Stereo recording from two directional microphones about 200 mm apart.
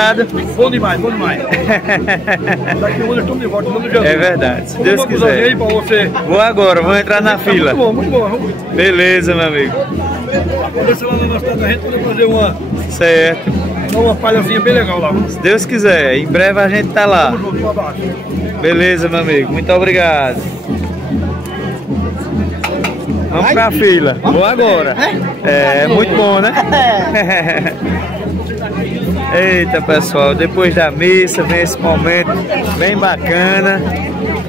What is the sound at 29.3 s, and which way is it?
A man's voice, 10° left (ahead or behind).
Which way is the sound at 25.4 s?
15° left (ahead or behind).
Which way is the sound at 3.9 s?
Centre (ahead or behind).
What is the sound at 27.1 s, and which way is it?
A man's voice, 15° left (ahead or behind).